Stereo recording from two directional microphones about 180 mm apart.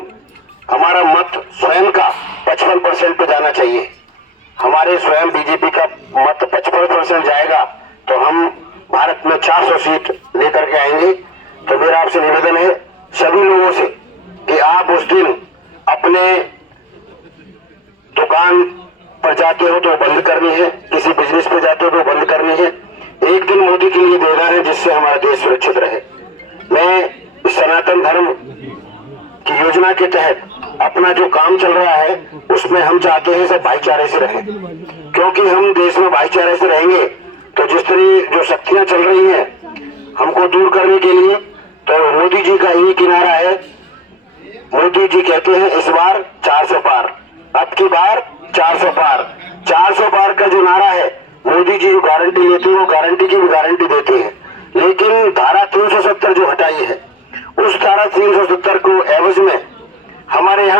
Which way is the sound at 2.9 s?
20° left (ahead or behind).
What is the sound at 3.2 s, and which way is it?
Speech, 40° left (ahead or behind).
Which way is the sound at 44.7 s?
35° left (ahead or behind).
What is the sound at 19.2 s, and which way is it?
Speech, 35° left (ahead or behind).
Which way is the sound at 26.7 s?
35° left (ahead or behind).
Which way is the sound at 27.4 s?
35° left (ahead or behind).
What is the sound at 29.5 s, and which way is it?
Radio, 35° left (ahead or behind).